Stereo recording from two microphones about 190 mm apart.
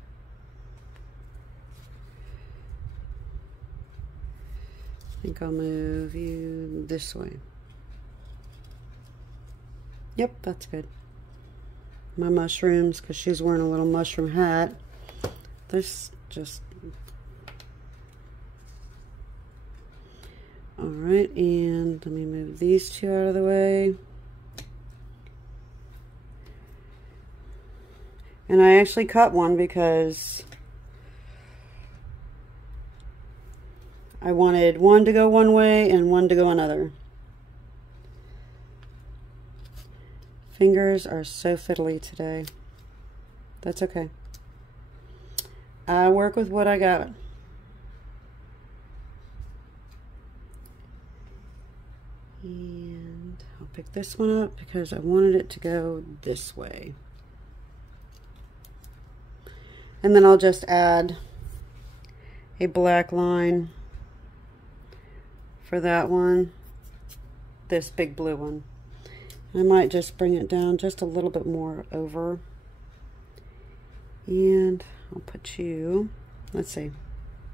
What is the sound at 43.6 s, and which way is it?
Speech, 30° right (ahead or behind).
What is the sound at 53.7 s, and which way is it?
Speech, 40° right (ahead or behind).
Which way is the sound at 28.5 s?
10° right (ahead or behind).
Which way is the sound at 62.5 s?
Centre (ahead or behind).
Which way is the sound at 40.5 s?
25° right (ahead or behind).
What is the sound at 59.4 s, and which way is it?
Speech, 25° right (ahead or behind).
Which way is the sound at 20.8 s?
35° right (ahead or behind).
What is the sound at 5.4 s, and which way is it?
A woman's voice, 50° right (ahead or behind).